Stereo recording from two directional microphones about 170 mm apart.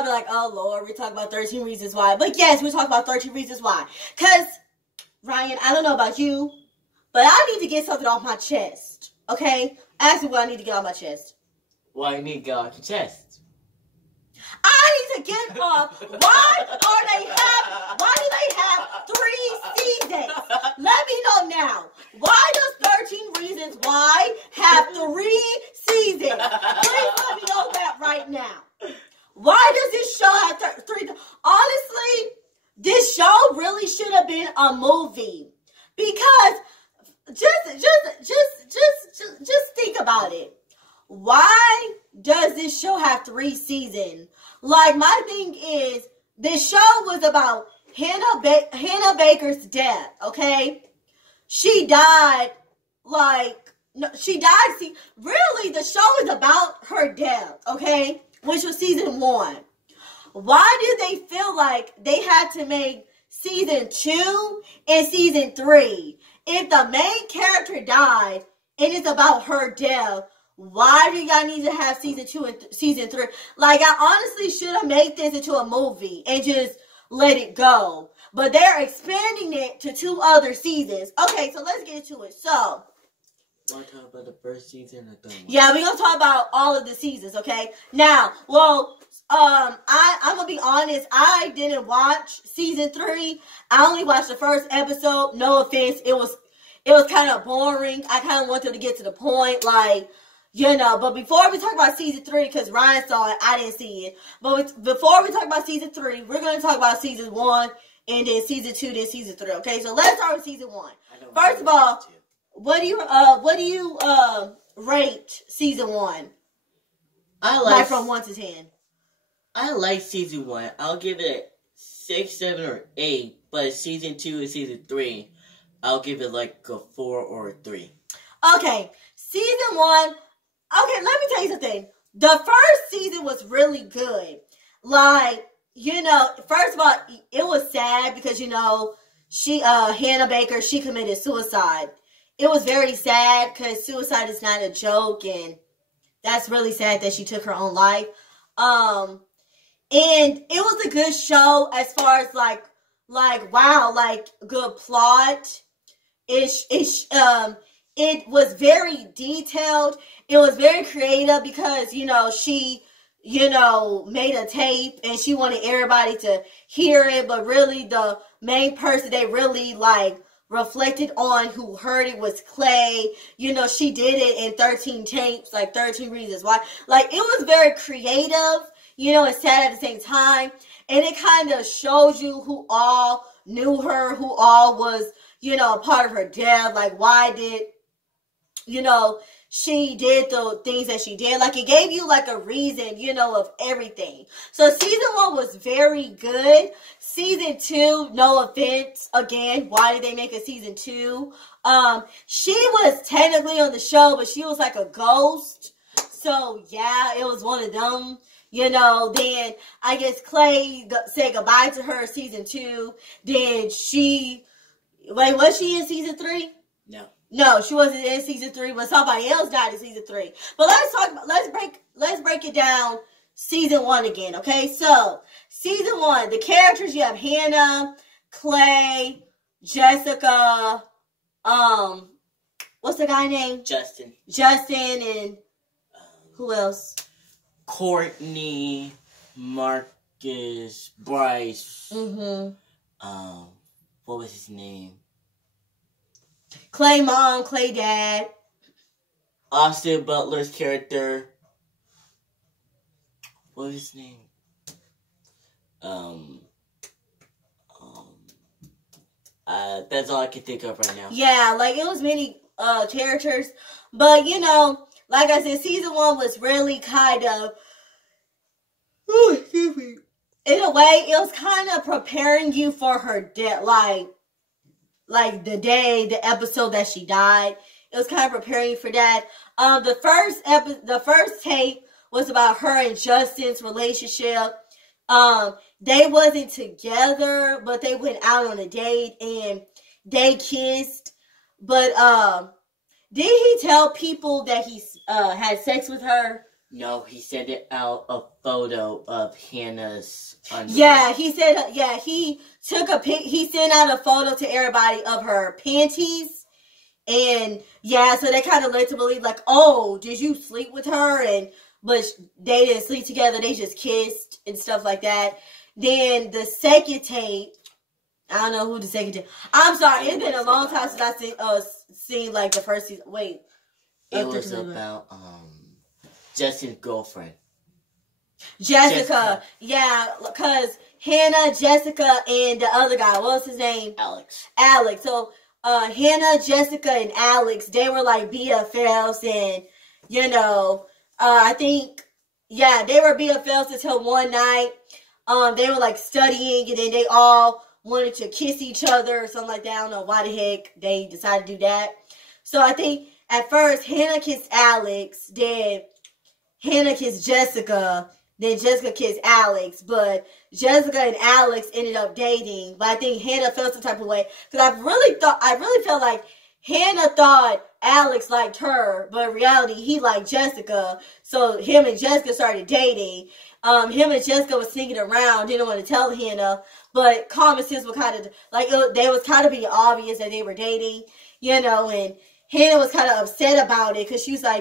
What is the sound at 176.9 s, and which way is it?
A child's voice, 5° right (ahead or behind).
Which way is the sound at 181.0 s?
10° right (ahead or behind).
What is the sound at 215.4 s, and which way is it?
Speech, 5° right (ahead or behind).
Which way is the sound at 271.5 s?
5° right (ahead or behind).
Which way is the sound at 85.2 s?
5° right (ahead or behind).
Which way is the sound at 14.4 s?
10° right (ahead or behind).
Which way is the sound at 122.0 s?
35° right (ahead or behind).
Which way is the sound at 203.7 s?
5° right (ahead or behind).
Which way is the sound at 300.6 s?
10° right (ahead or behind).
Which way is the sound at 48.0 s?
10° right (ahead or behind).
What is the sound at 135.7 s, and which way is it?
A woman's voice, 10° right (ahead or behind).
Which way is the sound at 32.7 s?
10° right (ahead or behind).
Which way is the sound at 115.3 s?
5° right (ahead or behind).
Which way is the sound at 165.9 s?
5° right (ahead or behind).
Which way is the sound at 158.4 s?
5° right (ahead or behind).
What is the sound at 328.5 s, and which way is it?
Speech, 10° right (ahead or behind).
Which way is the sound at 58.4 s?
10° right (ahead or behind).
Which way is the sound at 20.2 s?
5° left (ahead or behind).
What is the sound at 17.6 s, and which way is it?
Speech, 10° left (ahead or behind).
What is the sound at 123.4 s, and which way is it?
Speech, 5° left (ahead or behind).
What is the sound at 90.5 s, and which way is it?
A woman's voice, 5° right (ahead or behind).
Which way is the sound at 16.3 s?
10° right (ahead or behind).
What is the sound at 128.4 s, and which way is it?
A woman's voice, 10° right (ahead or behind).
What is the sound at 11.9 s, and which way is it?
Speech, 5° left (ahead or behind).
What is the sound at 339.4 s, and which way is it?
Speech, 10° right (ahead or behind).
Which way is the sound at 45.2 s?
10° right (ahead or behind).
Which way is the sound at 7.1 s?
10° right (ahead or behind).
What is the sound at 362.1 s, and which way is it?
Speech, 5° right (ahead or behind).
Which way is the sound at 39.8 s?
10° right (ahead or behind).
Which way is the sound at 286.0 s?
5° right (ahead or behind).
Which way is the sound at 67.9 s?
10° right (ahead or behind).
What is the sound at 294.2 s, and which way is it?
A woman's voice, 5° right (ahead or behind).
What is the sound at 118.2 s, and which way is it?
A woman's voice, 5° right (ahead or behind).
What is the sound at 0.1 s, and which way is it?
A woman's voice, 10° right (ahead or behind).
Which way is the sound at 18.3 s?
10° right (ahead or behind).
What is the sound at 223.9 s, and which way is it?
Speech, 5° right (ahead or behind).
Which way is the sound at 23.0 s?
5° right (ahead or behind).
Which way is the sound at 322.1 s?
5° right (ahead or behind).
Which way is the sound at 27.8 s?
5° right (ahead or behind).